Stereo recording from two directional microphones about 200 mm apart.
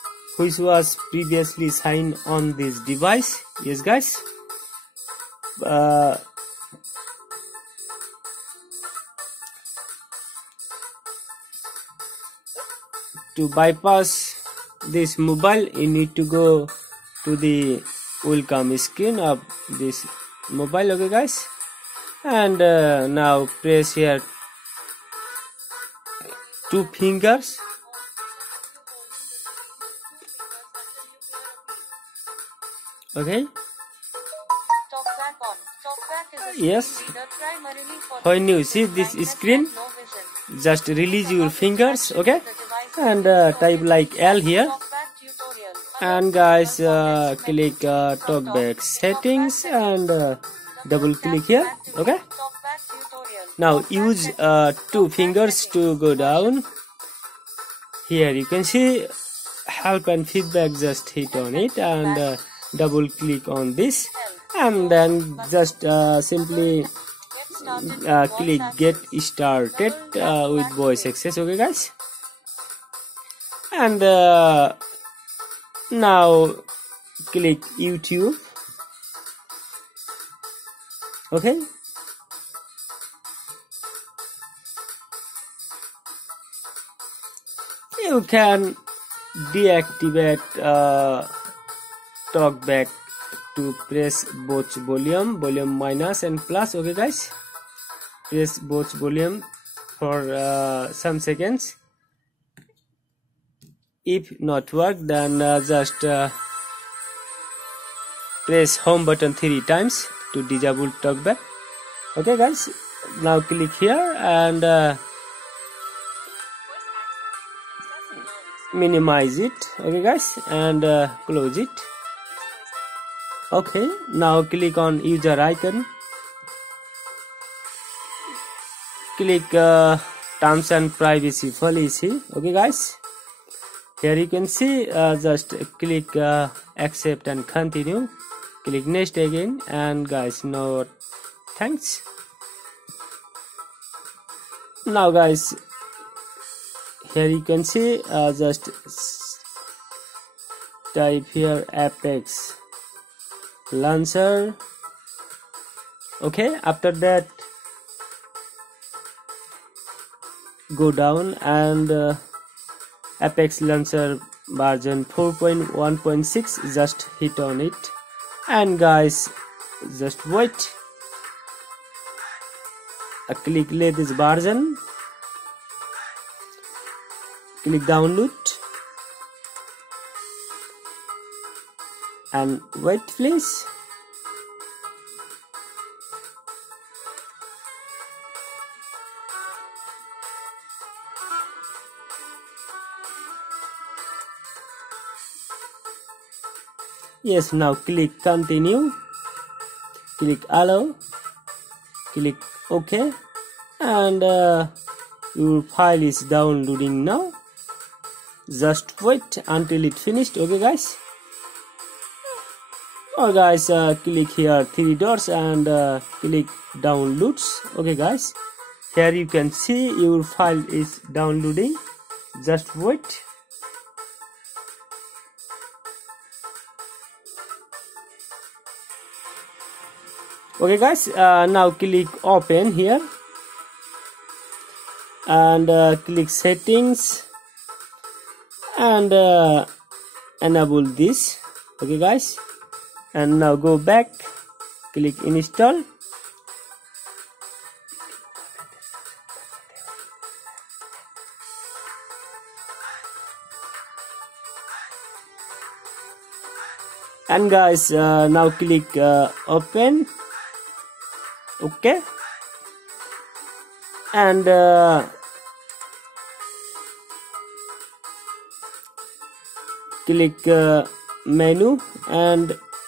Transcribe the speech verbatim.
which was previously signed on this device. Yes guys, uh, to bypass this mobile, you need to go to the welcome screen of this mobile. Okay guys, and uh, now press here two fingers okay. Yes, when you see this screen, just release your fingers, okay, and uh, type like L here, and guys uh, click uh, talkback settings and uh, double click here, okay. Now use uh, two fingers to go down. Here you can see help and feedback, just hit on it and uh, double click on this, and then just uh, simply uh, click get started uh, with voice access. Okay guys, and uh, now click YouTube. Okay, you can deactivate uh, talkback to press both volume volume minus and plus. Okay guys, press both volume for uh, some seconds. If not work, then uh, just uh, press home button three times to disable talkback. Okay guys, now click here and uh, minimize it. Okay guys, and uh, close it. Okay, now click on user icon, click uh, terms and privacy policy. Okay guys, here you can see uh, just click uh, accept and continue, click next again, and guys no thanks. Now guys, here you can see uh, just type here Apex Launcher. Okay, after that go down and uh, Apex Launcher version four point one point six, just hit on it, and guys just wait. Uh, click latest version, click download and wait please. Yes, now click continue, click allow, click OK, and uh, your file is downloading now. Just wait until it finished. Okay guys, or guys uh, click here three dots and uh, click downloads. Okay guys, here you can see your file is downloading. Just wait. Okay guys, uh, now click open here and uh, click settings and uh, enable this. Okay guys, and now go back, click install, and guys uh, now click uh, open. Okay, and uh, click uh, menu and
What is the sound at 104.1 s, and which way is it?
Speech, centre (ahead or behind).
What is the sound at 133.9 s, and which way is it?
Speech, 10° right (ahead or behind).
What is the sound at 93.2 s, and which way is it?
Music, 5° right (ahead or behind).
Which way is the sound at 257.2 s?
15° right (ahead or behind).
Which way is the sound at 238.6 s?
20° right (ahead or behind).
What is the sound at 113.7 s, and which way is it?
Speech, 10° right (ahead or behind).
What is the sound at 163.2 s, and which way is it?
Speech, 10° right (ahead or behind).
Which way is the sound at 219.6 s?
15° right (ahead or behind).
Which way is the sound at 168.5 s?
Centre (ahead or behind).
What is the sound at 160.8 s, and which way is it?
Speech, 20° right (ahead or behind).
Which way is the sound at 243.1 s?
10° right (ahead or behind).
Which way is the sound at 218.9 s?
Centre (ahead or behind).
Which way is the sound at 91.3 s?
20° right (ahead or behind).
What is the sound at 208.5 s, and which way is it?
Speech, 10° right (ahead or behind).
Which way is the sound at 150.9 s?
20° right (ahead or behind).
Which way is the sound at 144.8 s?
5° right (ahead or behind).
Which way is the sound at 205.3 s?
20° right (ahead or behind).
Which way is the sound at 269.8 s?
20° right (ahead or behind).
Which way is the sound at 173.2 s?
10° right (ahead or behind).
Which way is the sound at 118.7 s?
15° right (ahead or behind).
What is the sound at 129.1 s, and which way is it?
Speech, 5° right (ahead or behind).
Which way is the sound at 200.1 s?
20° right (ahead or behind).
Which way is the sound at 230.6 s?
15° right (ahead or behind).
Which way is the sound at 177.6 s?
15° right (ahead or behind).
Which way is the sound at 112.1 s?
15° right (ahead or behind).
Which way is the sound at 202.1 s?
20° right (ahead or behind).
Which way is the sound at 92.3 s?
Centre (ahead or behind).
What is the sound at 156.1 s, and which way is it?
Speech, 5° right (ahead or behind).